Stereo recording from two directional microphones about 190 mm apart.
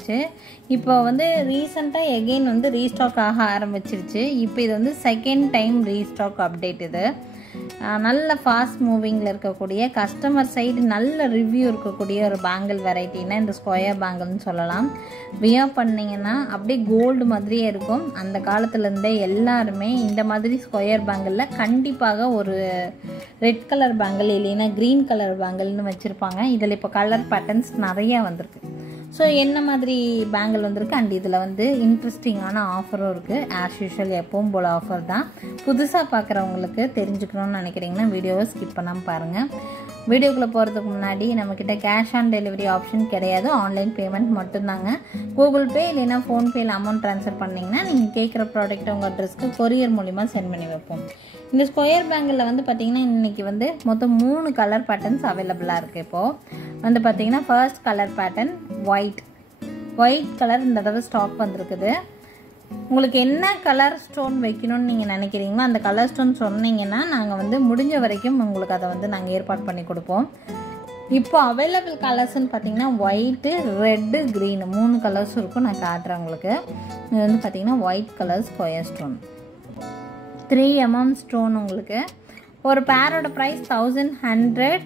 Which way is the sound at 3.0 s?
5° left (ahead or behind).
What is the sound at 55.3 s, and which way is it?
Speech, 10° left (ahead or behind).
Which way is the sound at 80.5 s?
10° left (ahead or behind).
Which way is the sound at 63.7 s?
15° left (ahead or behind).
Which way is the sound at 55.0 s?
Centre (ahead or behind).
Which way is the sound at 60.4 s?
15° left (ahead or behind).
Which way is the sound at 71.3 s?
15° left (ahead or behind).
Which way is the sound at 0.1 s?
5° left (ahead or behind).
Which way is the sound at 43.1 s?
10° left (ahead or behind).